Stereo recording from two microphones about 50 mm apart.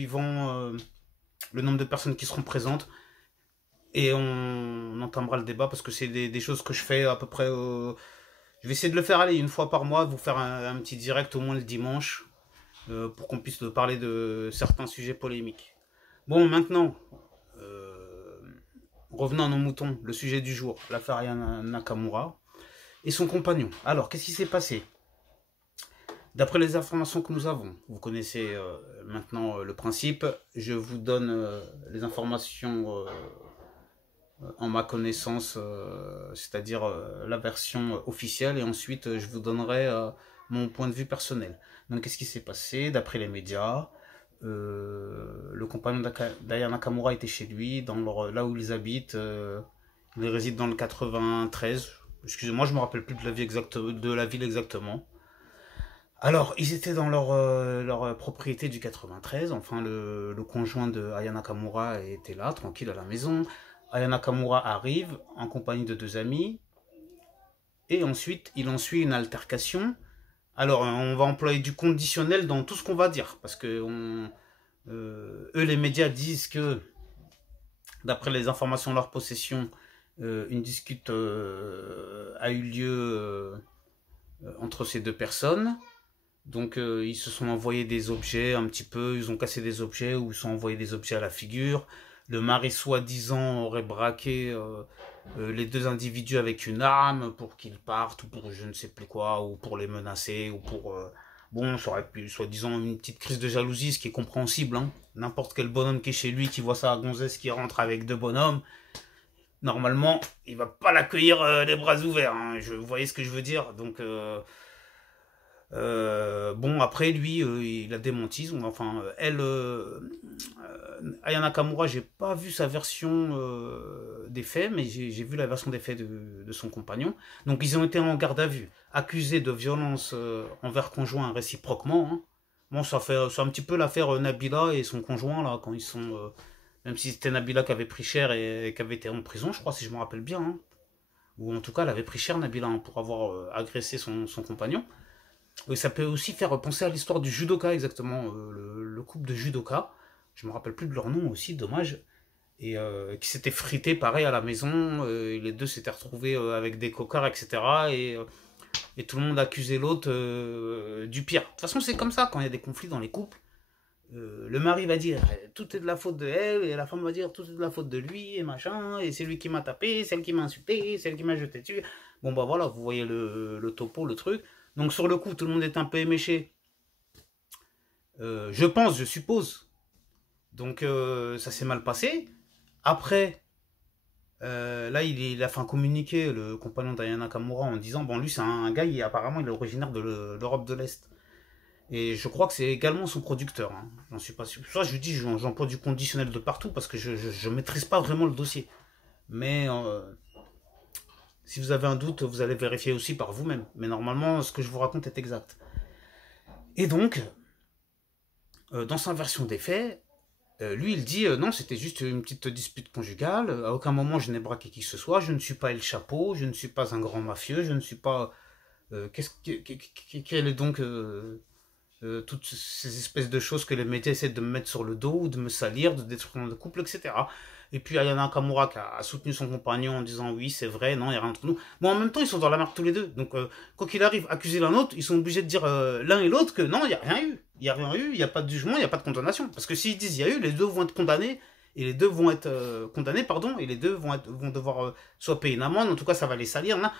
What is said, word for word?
suivant euh, le nombre de personnes qui seront présentes. Et on, on entamera le débat parce que c'est des, des choses que je fais à peu près... Euh, je vais essayer de le faire aller une fois par mois, vous faire un, un petit direct au moins le dimanche euh, pour qu'on puisse parler de certains sujets polémiques. Bon, maintenant, euh, revenons à nos moutons, le sujet du jour, l'affaire Aya Nakamura et son compagnon. Alors, qu'est-ce qui s'est passé? D'après les informations que nous avons, vous connaissez euh, maintenant euh, le principe, je vous donne euh, les informations... Euh, en ma connaissance, euh, c'est-à-dire euh, la version euh, officielle, et ensuite euh, je vous donnerai euh, mon point de vue personnel. Donc qu'est-ce qui s'est passé? D'après les médias, euh, le compagnon d'Aya Nakamura était chez lui, dans leur, là où ils habitent, euh, il réside dans le quatre-vingt-treize, excusez-moi, je ne me rappelle plus de la, vie exacte, de la ville exactement. Alors, ils étaient dans leur, euh, leur propriété du quatre-vingt-treize, enfin le, le conjoint de Aya Nakamura était là, tranquille à la maison. Aya Nakamura arrive en compagnie de deux amis et ensuite il en suit une altercation. Alors on va employer du conditionnel dans tout ce qu'on va dire parce que on, euh, eux les médias disent que d'après les informations de leur possession, euh, une dispute euh, a eu lieu euh, entre ces deux personnes. Donc euh, ils se sont envoyés des objets un petit peu, ils ont cassé des objets ou ils se sont envoyés des objets à la figure. Le mari, soi-disant, aurait braqué euh, euh, les deux individus avec une arme pour qu'ils partent, ou pour je ne sais plus quoi, ou pour les menacer, ou pour... Euh, bon, ça aurait pu, soi-disant, une petite crise de jalousie, ce qui est compréhensible. Hein. N'importe quel bonhomme qui est chez lui, qui voit sa gonzesse qui rentre avec deux bonhommes, normalement, il va pas l'accueillir euh, les bras ouverts. Hein. Je, vous voyez ce que je veux dire? Donc... Euh, Euh, bon, après lui euh, il a démenti, enfin elle euh, euh, Aya Nakamura, j'ai pas vu sa version euh, des faits, mais j'ai vu la version des faits de, de son compagnon. Donc ils ont été en garde à vue, accusés de violence euh, envers conjoint réciproquement, hein. Bon, ça fait c'est un petit peu l'affaire Nabila et son conjoint là, quand ils sont euh, même si c'était Nabila qui avait pris cher et, et qui avait été en prison, je crois, si je me rappelle bien, hein. Ou en tout cas elle avait pris cher, Nabila, hein, pour avoir euh, agressé son, son compagnon. Oui, ça peut aussi faire penser à l'histoire du judoka, exactement, euh, le, le couple de judoka, je me rappelle plus de leur nom aussi, dommage, et euh, qui s'était frité pareil à la maison, euh, et les deux s'étaient retrouvés euh, avec des cocards, et cetera, et, euh, et tout le monde accusait l'autre euh, du pire. De toute façon, c'est comme ça, quand il y a des conflits dans les couples, euh, le mari va dire « tout est de la faute de elle », et la femme va dire « tout est de la faute de lui », et machin, et c'est lui qui m'a tapé, celle qui m'a insulté, celle qui m'a jeté dessus. Bon bah voilà, vous voyez le, le topo, le truc. Donc sur le coup, tout le monde est un peu éméché. Euh, je pense, je suppose. Donc euh, ça s'est mal passé. Après, euh, là il, il a fait un communiqué, le compagnon d'Aya Nakamura, en disant, bon lui c'est un, un gars, il, apparemment il est originaire de l'Europe de l'Est. Et je crois que c'est également son producteur. Hein. J'en suis pas sûr. Ça je dis, j'emploie du conditionnel de partout parce que je ne maîtrise pas vraiment le dossier. Mais... Euh, si vous avez un doute, vous allez vérifier aussi par vous-même. Mais normalement, ce que je vous raconte est exact. Et donc, euh, dans sa version des faits, euh, lui, il dit euh, non, c'était juste une petite dispute conjugale. À aucun moment, je n'ai braqué qui que ce soit. Je ne suis pas El Chapeau. Je ne suis pas un grand mafieux. Je ne suis pas... Euh, qu'est-ce que, quelle est donc euh, euh, toutes ces espèces de choses que les médias essaient de me mettre sur le dos, ou de me salir, de détruire le couple, et cetera. Et puis Aya Nakamura qui a soutenu son compagnon en disant oui c'est vrai, non il n'y a rien entre nous. Bon en même temps ils sont dans la merde tous les deux. Donc euh, quoi qu'il arrive, accuser l'un l'autre, ils sont obligés de dire euh, l'un et l'autre que non il n'y a rien eu. Il n'y a rien eu, il n'y a pas de jugement, il n'y a pas de condamnation. Parce que s'ils disent il y a eu, les deux vont être condamnés. Et les deux vont être euh, condamnés, pardon, et les deux vont, être, vont devoir euh, soit payer une amende, en tout cas ça va les salir. Là.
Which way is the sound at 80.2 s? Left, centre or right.
Left.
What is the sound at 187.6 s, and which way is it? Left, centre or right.
Speech, left.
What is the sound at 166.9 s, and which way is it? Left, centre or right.
Speech, centre.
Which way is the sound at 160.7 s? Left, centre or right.
Centre.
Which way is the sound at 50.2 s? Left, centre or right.
Centre.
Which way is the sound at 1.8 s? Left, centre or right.
Centre.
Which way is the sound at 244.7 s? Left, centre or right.
Centre.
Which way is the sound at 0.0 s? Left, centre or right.
Centre.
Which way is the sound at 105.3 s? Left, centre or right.
Centre.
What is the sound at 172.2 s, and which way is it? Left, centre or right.
Speech, centre.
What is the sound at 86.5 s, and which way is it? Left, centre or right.
Speech, centre.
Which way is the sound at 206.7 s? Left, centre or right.
Centre.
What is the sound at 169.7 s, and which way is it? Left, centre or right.
Speech, left.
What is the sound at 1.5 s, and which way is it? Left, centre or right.
Speech, left.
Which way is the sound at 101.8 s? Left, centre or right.
Centre.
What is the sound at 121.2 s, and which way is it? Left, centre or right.
Speech, centre.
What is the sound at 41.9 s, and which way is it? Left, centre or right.
Speech, left.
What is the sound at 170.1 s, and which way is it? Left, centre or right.
Speech, centre.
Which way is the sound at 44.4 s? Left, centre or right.
Left.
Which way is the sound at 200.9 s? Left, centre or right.
Centre.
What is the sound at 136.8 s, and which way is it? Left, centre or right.
Speech, centre.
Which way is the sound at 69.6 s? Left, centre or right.
Left.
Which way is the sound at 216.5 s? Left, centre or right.
Centre.